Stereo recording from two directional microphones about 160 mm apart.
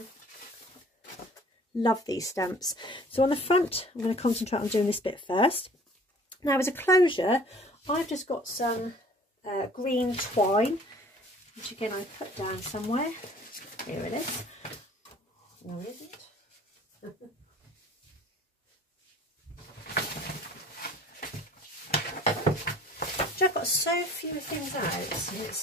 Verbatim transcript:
Love these stamps. So on the front, I'm going to concentrate on doing this bit first. Now as a closure, I've just got some uh, green twine, which again I put down somewhere. Here it is. Or is it? I've got so few things out, it's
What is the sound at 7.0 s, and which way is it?
A woman's voice, 30° left (ahead or behind).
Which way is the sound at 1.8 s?
25° left (ahead or behind).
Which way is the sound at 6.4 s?
15° left (ahead or behind).